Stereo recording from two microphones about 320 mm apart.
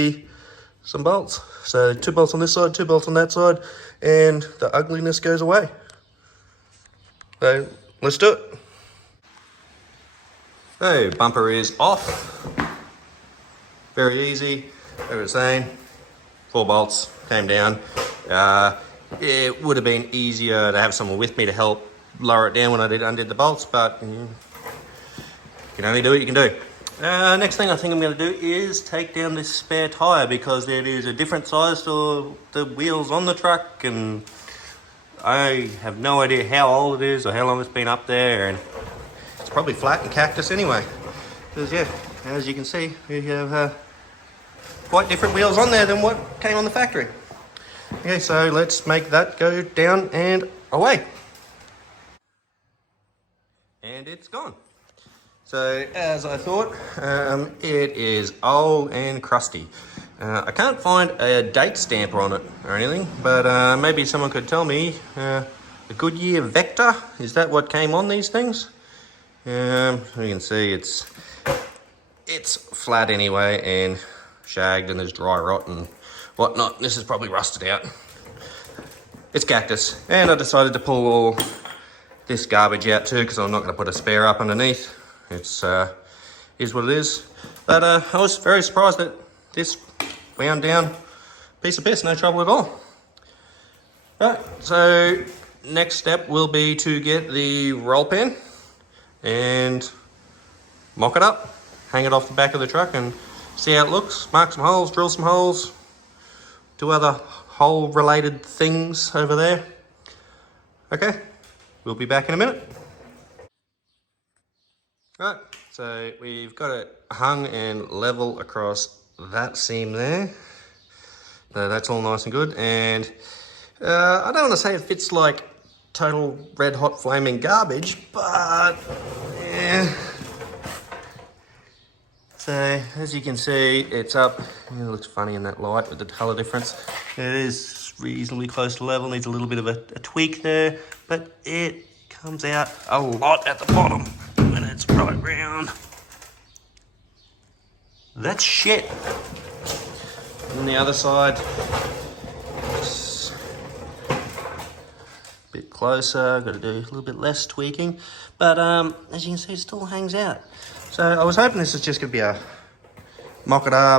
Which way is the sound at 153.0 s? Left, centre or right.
Centre.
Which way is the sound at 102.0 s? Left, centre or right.
Centre.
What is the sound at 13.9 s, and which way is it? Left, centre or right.
A man's voice, centre.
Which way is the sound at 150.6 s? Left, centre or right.
Centre.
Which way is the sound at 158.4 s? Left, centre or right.
Centre.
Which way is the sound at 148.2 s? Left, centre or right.
Centre.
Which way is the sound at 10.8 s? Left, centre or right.
Centre.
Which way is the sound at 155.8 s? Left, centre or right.
Centre.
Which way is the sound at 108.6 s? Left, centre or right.
Centre.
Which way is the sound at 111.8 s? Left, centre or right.
Centre.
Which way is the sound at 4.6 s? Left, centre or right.
Centre.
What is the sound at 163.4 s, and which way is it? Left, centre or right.
A man's voice, centre.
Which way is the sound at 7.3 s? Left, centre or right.
Centre.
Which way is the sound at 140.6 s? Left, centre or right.
Centre.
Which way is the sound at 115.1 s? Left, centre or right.
Centre.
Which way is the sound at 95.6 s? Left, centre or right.
Centre.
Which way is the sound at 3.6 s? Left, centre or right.
Right.